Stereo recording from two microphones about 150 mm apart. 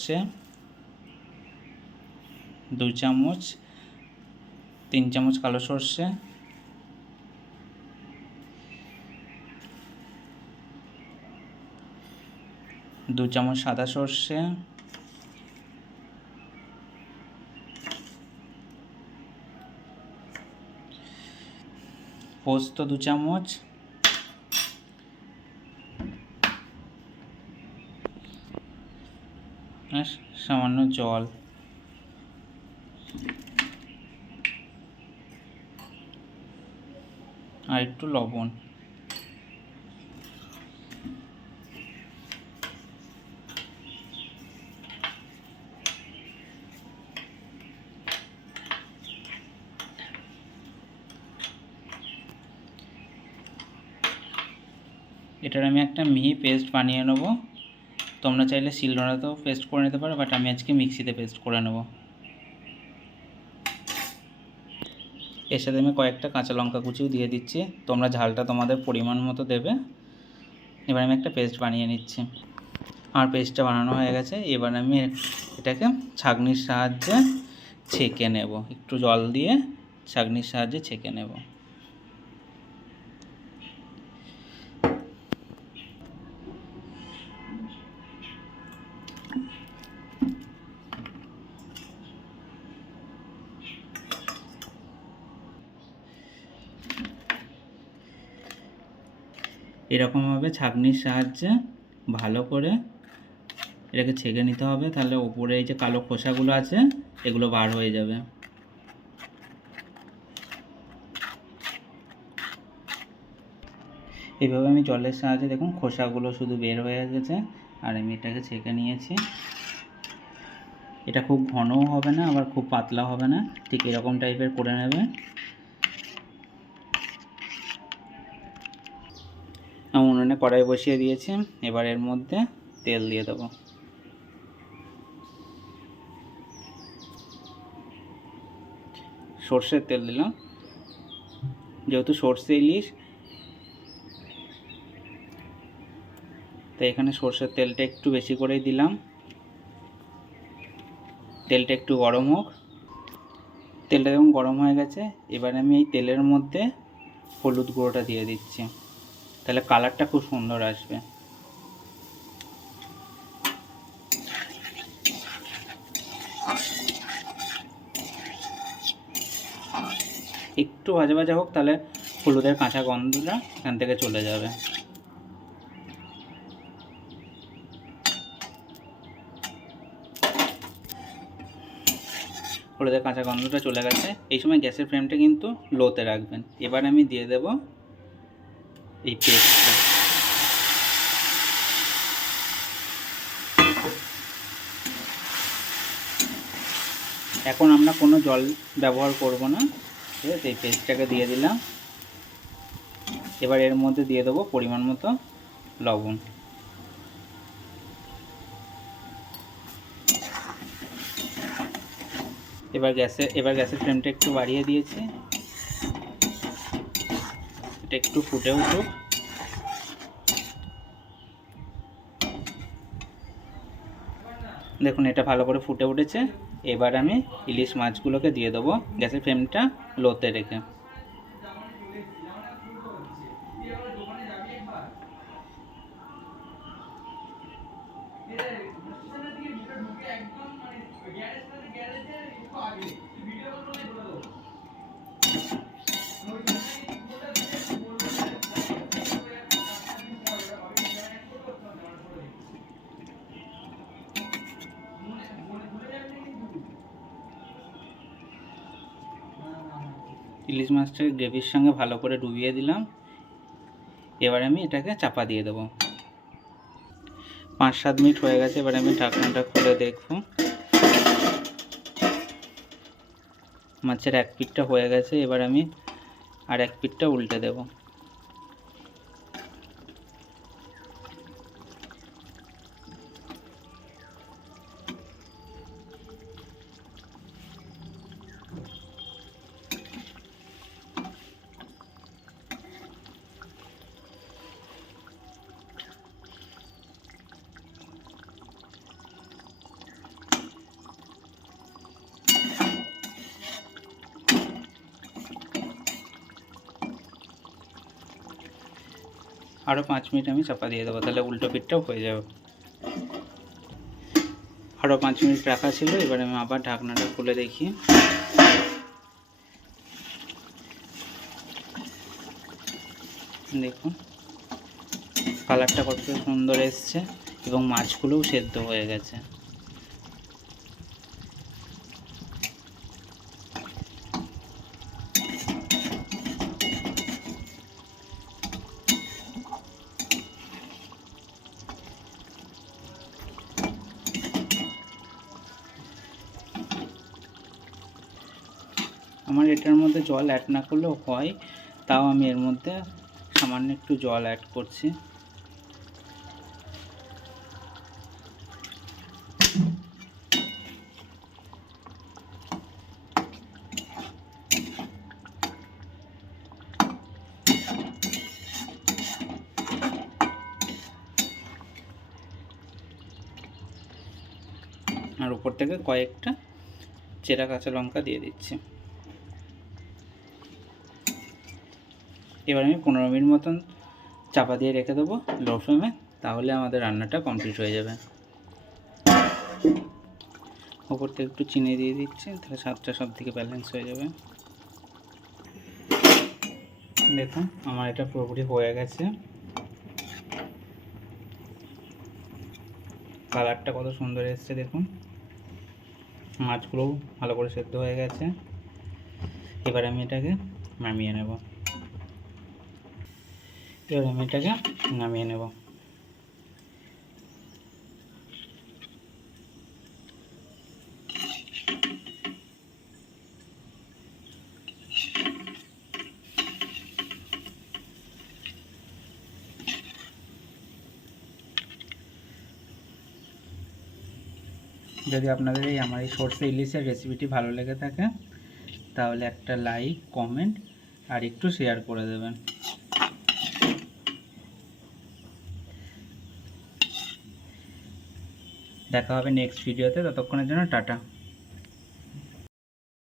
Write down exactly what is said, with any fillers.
সে দুই চামচ, তিন চামচ কালো সরষে, দু চামচ সাদা সরষে, পোস্ত দু চামচ, আর সামান্য জল। আর একটু লবণ। এটার আমি একটা মিহি পেস্ট বানিয়ে নেব। তোমরা চাইলে শিলনোড়াতেও পেস্ট করে নিতে পারো, বাট আমি আজকে মিক্সিতে পেস্ট করে নেব। এর সাথে আমি কয়েকটা কাঁচা লঙ্কা কুচিও দিয়ে দিচ্ছি। তোমরা ঝালটা তোমাদের পরিমাণ মতো দেবে। এবার আমি একটা পেস্ট বানিয়ে নিচ্ছি। আমার পেস্টটা বানানো হয়ে গেছে। এবার আমি এটাকে ছাঁকনির সাহায্যে ছেঁকে নেব। একটু জল দিয়ে ছাঁকনির সাহায্যে ছেঁকে নেব। এরকমভাবে ছাঁকনির সাহায্যে ভালো করে এটাকে ছেঁকে নিতে হবে, তাহলে উপরে এই যে কালো খোসাগুলো আছে এগুলো বার হয়ে যাবে। এইভাবে আমি জলের সাহায্যে দেখুন খোসাগুলো শুধু বের হয়ে গেছে, আর আমি এটাকে ছেঁকে নিয়েছি। এটা খুব ঘনও হবে না, আবার খুব পাতলা হবে না, ঠিক এরকম টাইপের করে নেবে। আমি উনুনে কড়াই বসিয়ে দিয়েছি। এবার এর মধ্যে তেল দিয়ে দেবো। সর্ষের তেল দিলাম। যেহেতু সর্ষে ইলিশ, তাই এখানে সর্ষের তেলটা একটু বেশি করেই দিলাম। তেলটা একটু গরম হোক। তেলটা যখন গরম হয়ে গেছে, এবার আমি এই তেলের মধ্যে হলুদ গুঁড়োটা দিয়ে দিচ্ছি, তাহলে কালারটা খুব সুন্দর আসবে। একটু ভাজা ভাজা হোক, তাহলে হলুদের কাঁচা গন্ধটা এখান থেকে চলে যাবে। হলুদের কাঁচা গন্ধটা চলে গেছে। এই সময় গ্যাসের ফ্লেমটা কিন্তু লোতে রাখবেন। এবার আমি দিয়ে দেব এই পেস্টটা। এখন আমরা কোনো জল ব্যবহার করব না, ঠিক আছে? এই পেস্টটাকে দিয়ে দিলাম। এবার এর মধ্যে দিয়ে দেবো পরিমাণ মতো লবণ। এবার গ্যাসে এবার গ্যাসের ফ্লেমটা একটু বাড়িয়ে দিয়েছি। এটা একটু ফুটে উঠুক। দেখুন এটা ভালো করে ফুটে উঠেছে। এবার আমি ইলিশ মাছগুলোকে দিয়ে দেবো গ্যাসের ফ্লেমটা লোতে রেখে। ইলিশ মাছটা গ্রেভির সঙ্গে ভালো করে ডুবিয়ে দিলাম। এবার আমি এটাকে চাপা দিয়ে দেবো। পাঁচ সাত মিনিট হয়ে গেছে, এবার আমি ঢাকনাটা খুলে দেখব। মাছের এক পিঠটা হয়ে গেছে, এবার আমি আর এক পিঠটা উল্টে দেব। আরও পাঁচ মিনিট আমি চাপা দিয়ে দেবো, তাহলে উল্টো পিঠটাও হয়ে যাবে। আরও পাঁচ মিনিট রাখা ছিল, এবার আমি আবার ঢাকনাটা খুলে দেখি। দেখুন কালারটা কত সুন্দর এসছে এবং মাছগুলোও সেদ্ধ হয়ে গেছে। আমার এটার মধ্যে জল অ্যাড না করলেও হয়, তাও আমি এর মধ্যে সামান্য একটু জল অ্যাড করছি। আর উপর থেকে কয়েকটা চেরা কাঁচা লঙ্কা দিয়ে দিচ্ছি। এবার আমি পনেরো মিনিট মতন চাপা দিয়ে রেখে দেবো লো ফ্লেমে, তাহলে আমাদের রান্নাটা কমপ্লিট হয়ে যাবে। ওপর থেকে একটু চিনি দিয়ে দিচ্ছি, তাহলে স্বাদটা সব থেকে ব্যালেন্স হয়ে যাবে। দেখুন আমার এটা পুরোপুরি হয়ে গেছে। কালারটা কত সুন্দর এসছে দেখুন, মাছগুলোও ভালো করে সেদ্ধ হয়ে গেছে। এবার আমি এটাকে নামিয়ে নেব। এবার আমি এটাকে নামিয়ে নেব। যদি আপনাদের এই আমার এই সরষে ইলিশের রেসিপিটি ভালো লেগে থাকে তাহলে একটা লাইক, কমেন্ট আর একটু শেয়ার করে দেবেন। দেখা হবে নেক্সট ভিডিওতে, ততক্ষণের জন্য টাটা।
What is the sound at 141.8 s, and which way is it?
Speech, 10° right (ahead or behind).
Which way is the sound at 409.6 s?
10° right (ahead or behind).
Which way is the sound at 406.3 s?
15° right (ahead or behind).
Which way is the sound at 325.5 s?
5° right (ahead or behind).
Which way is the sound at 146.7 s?
10° right (ahead or behind).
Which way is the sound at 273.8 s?
10° right (ahead or behind).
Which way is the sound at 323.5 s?
5° right (ahead or behind).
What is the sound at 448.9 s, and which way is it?
Dishes, 5° right (ahead or behind).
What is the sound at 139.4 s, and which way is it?
Speech, 10° right (ahead or behind).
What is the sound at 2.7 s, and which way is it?
Speech, centre (ahead or behind).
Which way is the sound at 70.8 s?
Centre (ahead or behind).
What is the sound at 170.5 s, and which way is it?
Speech, 5° right (ahead or behind).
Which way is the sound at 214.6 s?
5° right (ahead or behind).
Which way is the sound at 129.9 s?
5° left (ahead or behind).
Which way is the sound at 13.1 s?
Centre (ahead or behind).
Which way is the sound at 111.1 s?
15° right (ahead or behind).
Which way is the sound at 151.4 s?
5° right (ahead or behind).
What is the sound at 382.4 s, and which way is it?
Speech, 10° right (ahead or behind).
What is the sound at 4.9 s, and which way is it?
Speech, centre (ahead or behind).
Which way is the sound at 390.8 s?
10° right (ahead or behind).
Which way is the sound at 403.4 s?
10° right (ahead or behind).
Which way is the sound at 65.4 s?
Centre (ahead or behind).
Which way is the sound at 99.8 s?
60° right (ahead or behind).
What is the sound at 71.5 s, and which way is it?
Speech, centre (ahead or behind).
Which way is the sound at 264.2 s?
10° right (ahead or behind).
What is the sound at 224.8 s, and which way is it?
Speech, centre (ahead or behind).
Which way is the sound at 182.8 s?
5° right (ahead or behind).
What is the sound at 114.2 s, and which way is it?
Speech, 15° right (ahead or behind).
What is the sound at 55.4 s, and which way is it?
Speech, 5° left (ahead or behind).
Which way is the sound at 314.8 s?
5° right (ahead or behind).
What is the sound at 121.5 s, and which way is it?
Speech, 25° right (ahead or behind).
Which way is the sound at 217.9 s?
Centre (ahead or behind).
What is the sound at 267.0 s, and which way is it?
Speech, 5° left (ahead or behind).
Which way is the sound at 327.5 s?
5° right (ahead or behind).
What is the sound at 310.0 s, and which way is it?
Speech, 10° right (ahead or behind).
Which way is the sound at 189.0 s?
5° right (ahead or behind).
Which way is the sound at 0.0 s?
5° left (ahead or behind).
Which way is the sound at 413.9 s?
10° right (ahead or behind).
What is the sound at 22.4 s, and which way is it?
Speech, 5° left (ahead or behind).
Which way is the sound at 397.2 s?
5° right (ahead or behind).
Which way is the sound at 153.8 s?
5° right (ahead or behind).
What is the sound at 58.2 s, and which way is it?
Speech, 10° left (ahead or behind).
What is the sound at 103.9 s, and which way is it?
Speech, 55° right (ahead or behind).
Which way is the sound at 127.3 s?
25° right (ahead or behind).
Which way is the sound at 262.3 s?
10° right (ahead or behind).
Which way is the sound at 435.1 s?
5° left (ahead or behind).